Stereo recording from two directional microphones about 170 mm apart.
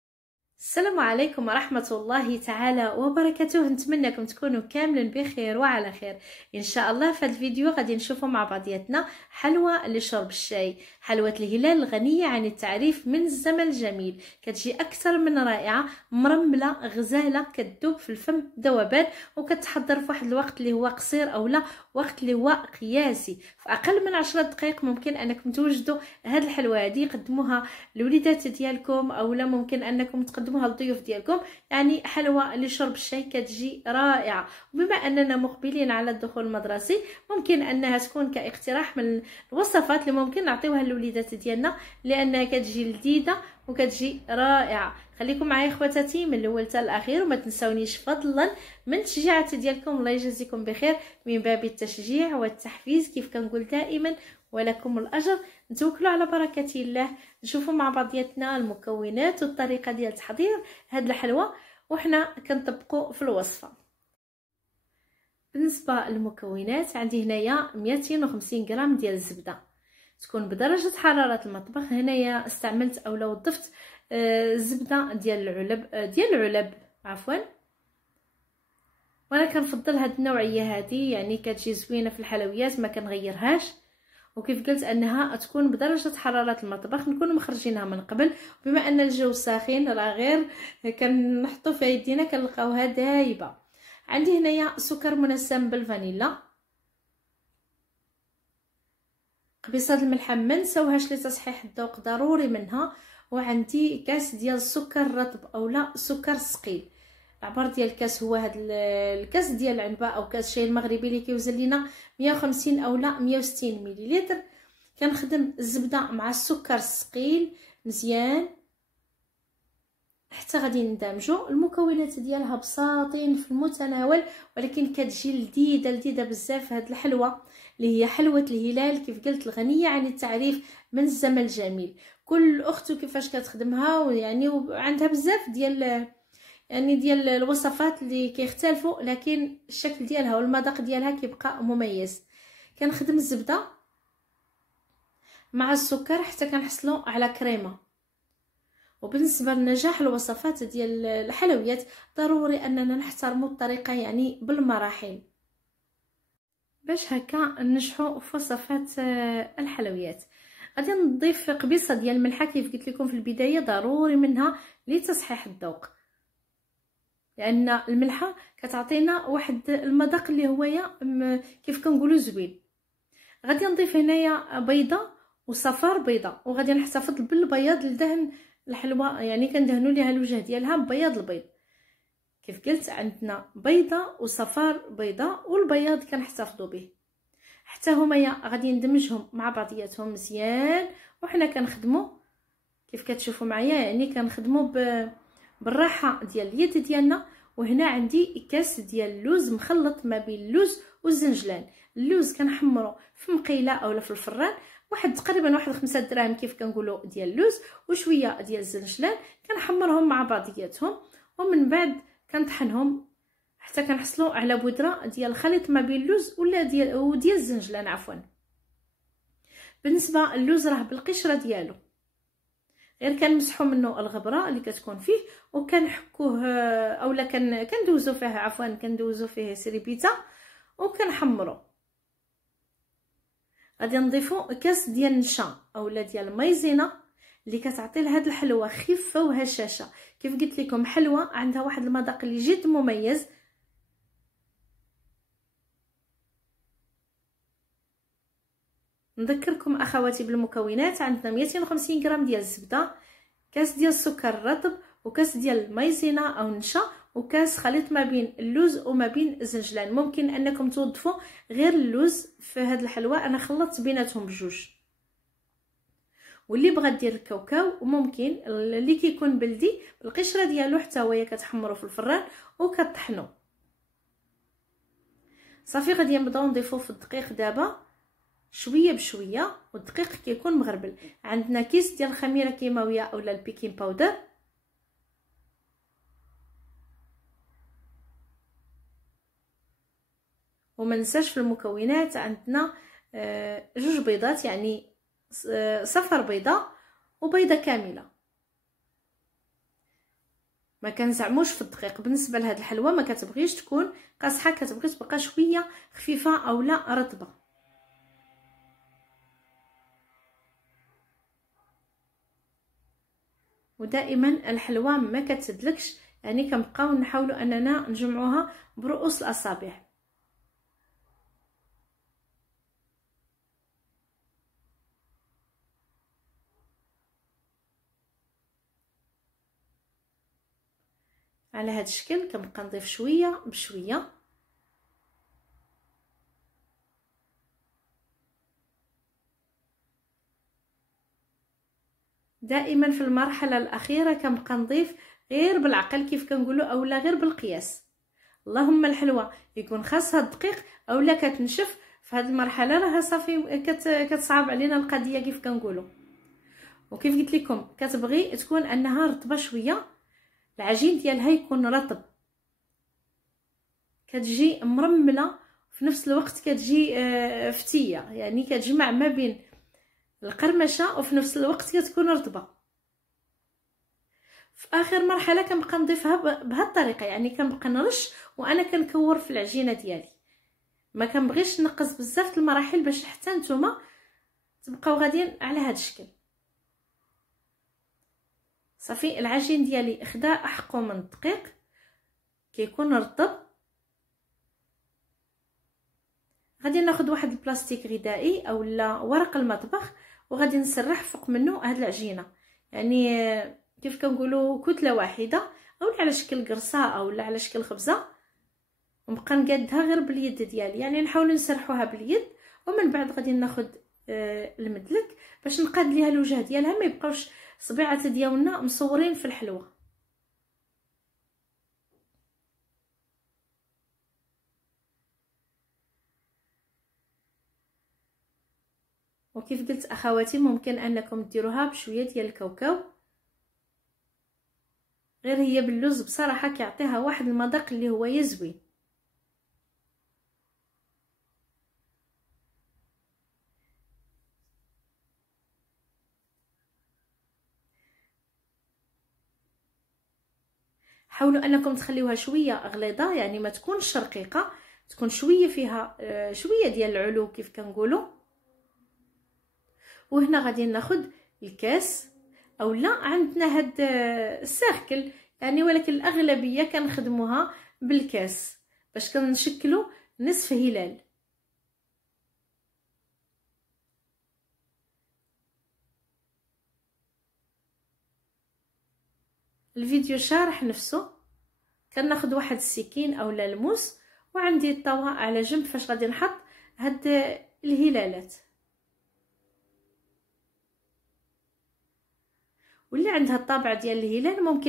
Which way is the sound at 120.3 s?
20° right (ahead or behind).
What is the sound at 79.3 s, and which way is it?
A woman's voice, 10° right (ahead or behind).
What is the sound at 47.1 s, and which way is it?
A woman's voice, 5° right (ahead or behind).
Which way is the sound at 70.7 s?
10° right (ahead or behind).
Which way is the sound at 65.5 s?
10° right (ahead or behind).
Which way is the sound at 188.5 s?
10° right (ahead or behind).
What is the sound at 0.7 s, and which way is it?
A woman's voice, 5° right (ahead or behind).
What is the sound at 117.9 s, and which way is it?
A woman's voice, 20° right (ahead or behind).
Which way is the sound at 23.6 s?
5° right (ahead or behind).